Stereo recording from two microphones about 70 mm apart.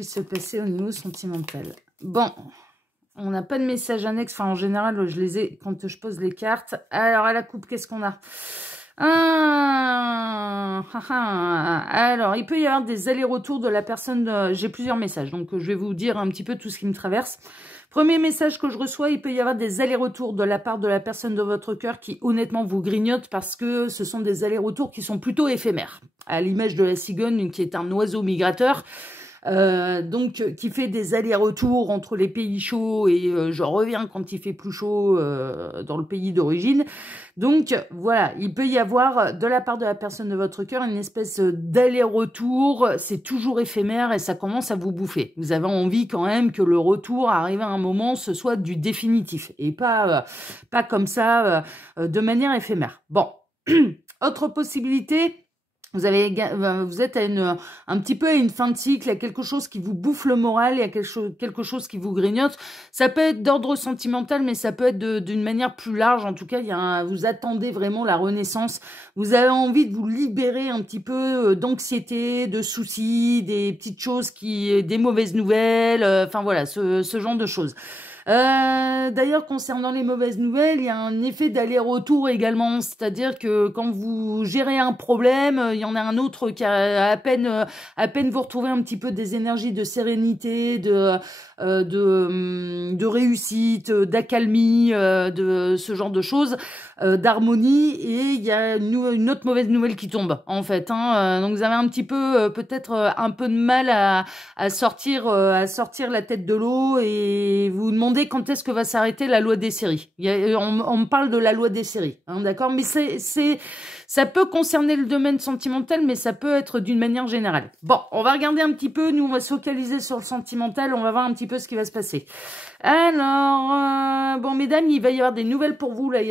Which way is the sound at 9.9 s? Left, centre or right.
Right.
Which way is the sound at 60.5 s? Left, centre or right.
Right.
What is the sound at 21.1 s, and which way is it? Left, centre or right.
Speech, right.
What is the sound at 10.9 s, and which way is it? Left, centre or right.
Speech, right.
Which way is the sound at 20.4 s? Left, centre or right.
Right.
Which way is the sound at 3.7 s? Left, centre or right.
Centre.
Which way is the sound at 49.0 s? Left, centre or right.
Right.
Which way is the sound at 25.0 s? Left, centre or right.
Right.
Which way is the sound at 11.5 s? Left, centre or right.
Right.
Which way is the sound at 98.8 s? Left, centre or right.
Right.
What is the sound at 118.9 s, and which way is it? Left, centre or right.
Speech, right.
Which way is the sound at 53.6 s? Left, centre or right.
Right.